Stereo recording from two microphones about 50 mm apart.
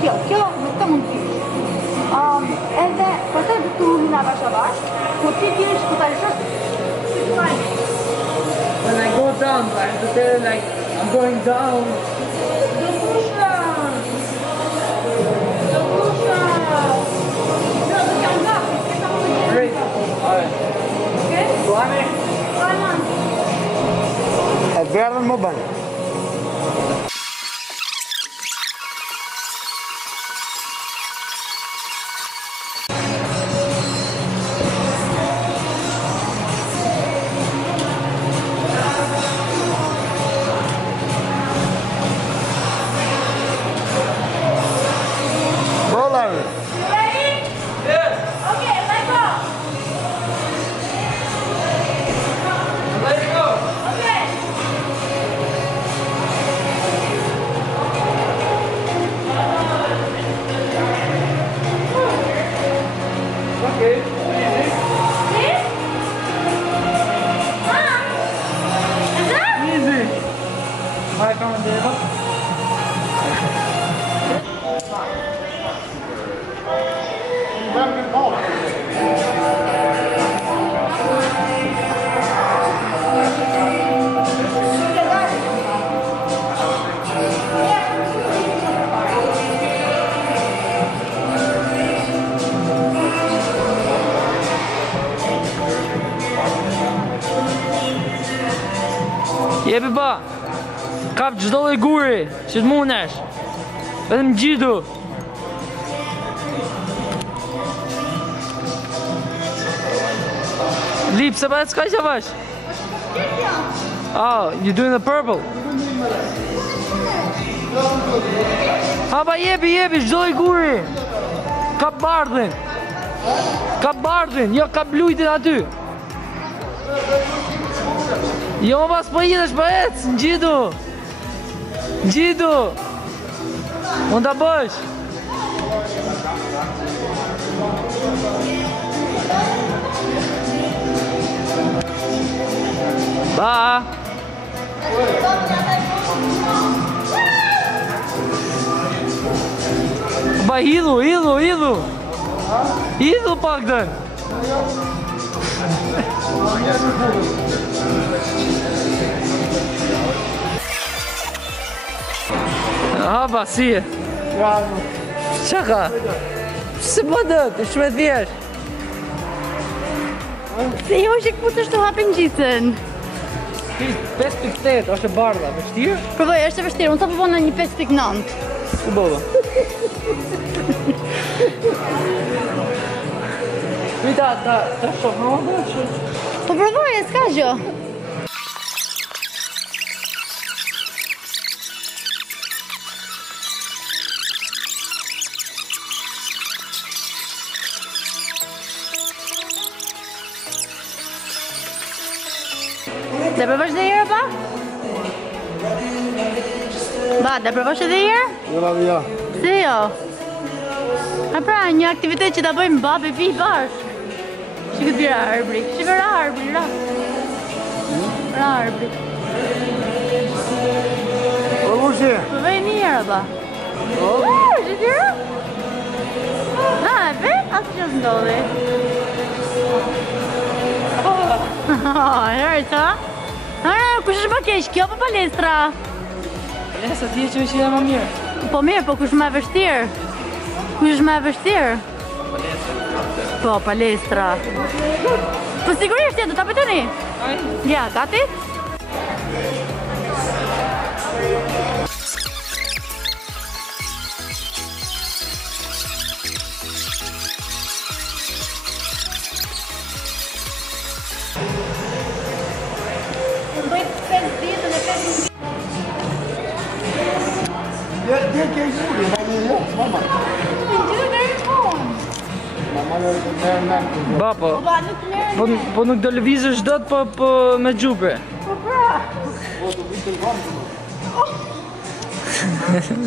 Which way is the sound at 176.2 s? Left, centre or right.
Centre.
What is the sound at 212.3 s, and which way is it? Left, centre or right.
A woman's voice, centre.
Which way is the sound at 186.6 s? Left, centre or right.
Centre.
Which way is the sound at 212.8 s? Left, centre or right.
Centre.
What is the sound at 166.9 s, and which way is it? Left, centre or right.
Speech, centre.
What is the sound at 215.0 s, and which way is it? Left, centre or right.
A woman's voice, right.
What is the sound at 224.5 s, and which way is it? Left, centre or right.
Speech, right.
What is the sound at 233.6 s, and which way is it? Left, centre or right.
Speech, centre.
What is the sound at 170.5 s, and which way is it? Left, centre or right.
Speech, centre.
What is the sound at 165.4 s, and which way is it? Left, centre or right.
Speech, centre.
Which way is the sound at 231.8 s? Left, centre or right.
Right.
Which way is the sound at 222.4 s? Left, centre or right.
Right.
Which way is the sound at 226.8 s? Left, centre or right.
Right.